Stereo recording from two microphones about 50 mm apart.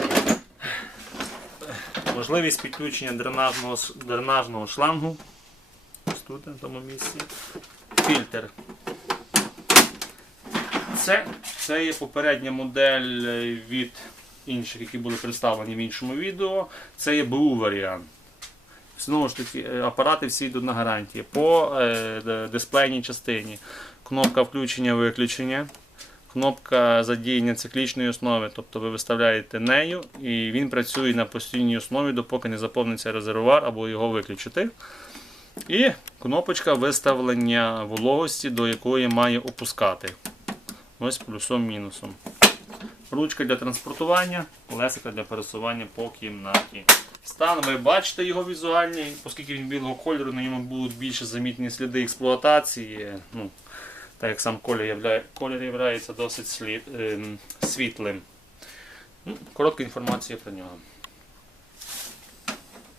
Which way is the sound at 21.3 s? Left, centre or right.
Left.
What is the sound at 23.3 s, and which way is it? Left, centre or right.
Speech, centre.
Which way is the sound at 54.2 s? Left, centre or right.
Left.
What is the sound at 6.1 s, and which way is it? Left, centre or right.
Speech, left.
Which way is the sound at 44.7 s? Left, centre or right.
Left.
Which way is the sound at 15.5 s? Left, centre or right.
Left.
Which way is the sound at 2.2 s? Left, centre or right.
Left.